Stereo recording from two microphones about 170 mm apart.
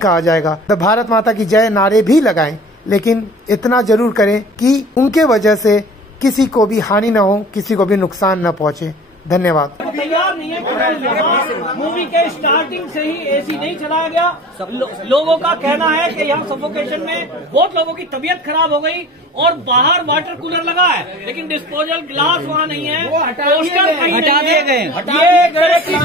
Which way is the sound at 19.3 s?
85° right.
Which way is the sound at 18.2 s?
70° right (ahead or behind).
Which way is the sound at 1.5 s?
20° left (ahead or behind).